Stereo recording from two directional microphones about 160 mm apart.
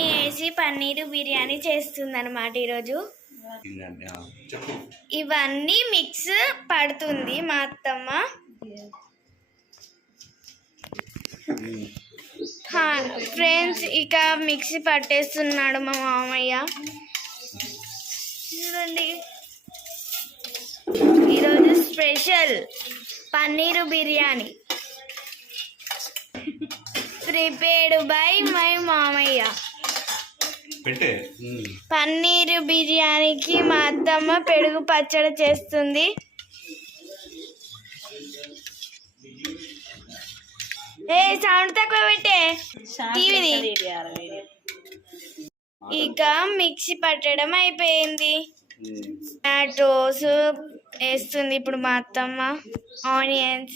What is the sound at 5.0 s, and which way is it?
A woman's voice, centre (ahead or behind).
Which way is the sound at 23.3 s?
10° right (ahead or behind).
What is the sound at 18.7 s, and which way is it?
Child singing, 10° right (ahead or behind).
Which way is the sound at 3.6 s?
35° left (ahead or behind).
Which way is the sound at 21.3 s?
10° right (ahead or behind).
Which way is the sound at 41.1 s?
10° right (ahead or behind).